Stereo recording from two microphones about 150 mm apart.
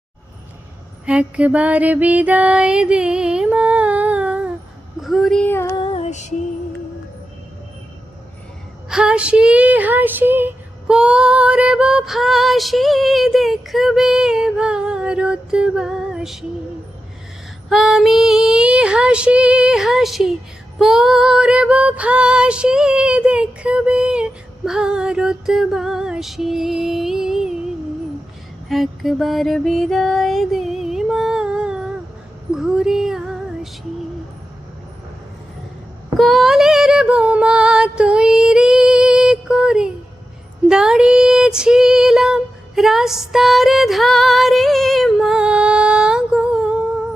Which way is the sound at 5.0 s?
Centre (ahead or behind).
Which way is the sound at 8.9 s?
5° right (ahead or behind).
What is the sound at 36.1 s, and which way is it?
Female singing, centre (ahead or behind).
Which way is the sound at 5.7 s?
35° left (ahead or behind).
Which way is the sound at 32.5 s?
5° right (ahead or behind).